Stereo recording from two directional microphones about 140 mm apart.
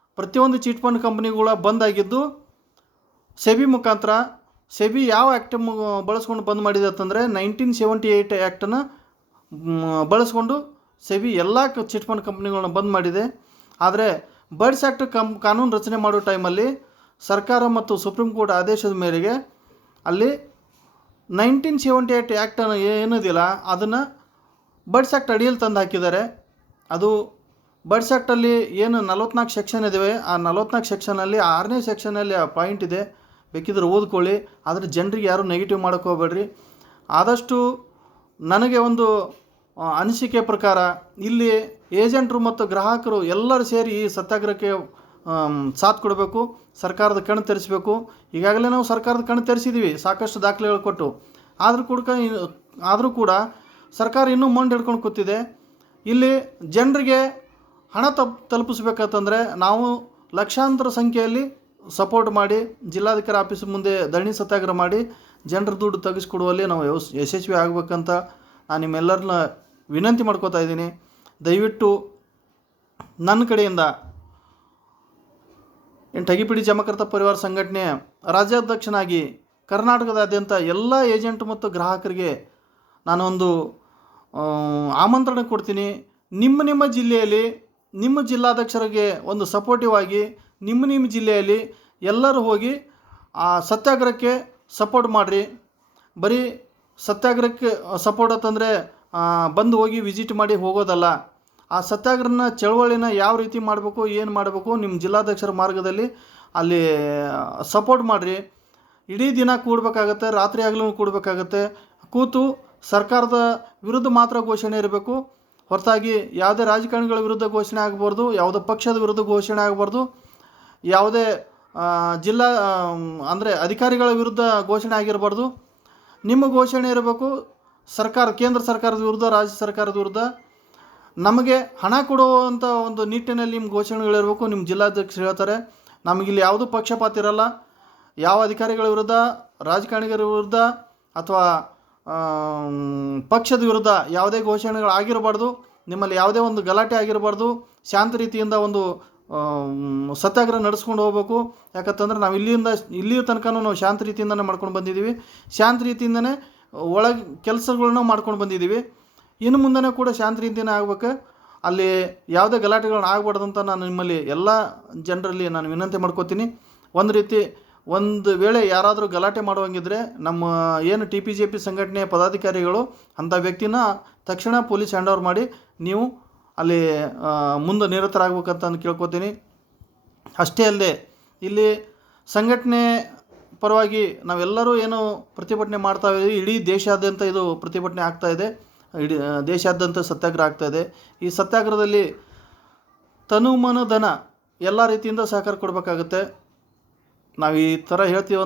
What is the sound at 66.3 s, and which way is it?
Speech, 10° right (ahead or behind).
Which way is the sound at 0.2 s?
5° right (ahead or behind).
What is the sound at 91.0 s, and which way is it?
Speech, 5° right (ahead or behind).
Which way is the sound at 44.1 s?
10° right (ahead or behind).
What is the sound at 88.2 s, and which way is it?
Speech, 10° right (ahead or behind).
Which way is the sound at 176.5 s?
10° right (ahead or behind).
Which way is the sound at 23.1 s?
5° right (ahead or behind).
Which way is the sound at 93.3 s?
5° right (ahead or behind).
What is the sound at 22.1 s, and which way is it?
Speech, 5° right (ahead or behind).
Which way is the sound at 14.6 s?
10° right (ahead or behind).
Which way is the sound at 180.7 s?
10° right (ahead or behind).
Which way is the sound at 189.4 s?
10° right (ahead or behind).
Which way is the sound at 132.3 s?
5° right (ahead or behind).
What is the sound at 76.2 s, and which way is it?
Speech, 5° right (ahead or behind).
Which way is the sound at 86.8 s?
5° right (ahead or behind).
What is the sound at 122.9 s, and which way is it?
Speech, 25° right (ahead or behind).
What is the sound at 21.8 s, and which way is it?
Speech, 10° right (ahead or behind).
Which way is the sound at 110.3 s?
5° right (ahead or behind).